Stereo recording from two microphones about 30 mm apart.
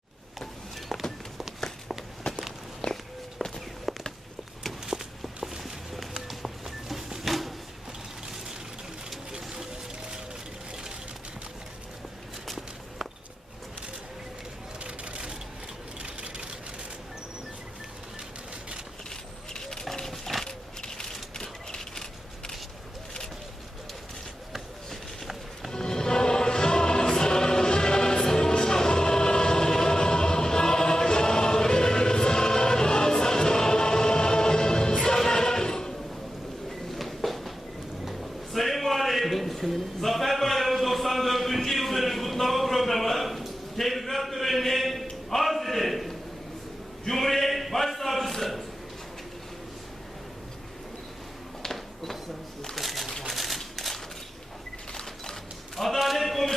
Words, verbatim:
Zafer Bayramı doksan dördüncü yıl dönümü kutlama programı tebrikat törenini arz ederim. Cumhuriyet Başsavcısı. Adalet Komisyonu.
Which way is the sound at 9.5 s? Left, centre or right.
Right.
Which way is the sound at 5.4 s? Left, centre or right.
Centre.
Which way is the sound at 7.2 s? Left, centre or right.
Centre.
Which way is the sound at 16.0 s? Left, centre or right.
Right.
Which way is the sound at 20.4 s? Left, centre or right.
Left.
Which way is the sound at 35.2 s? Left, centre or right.
Centre.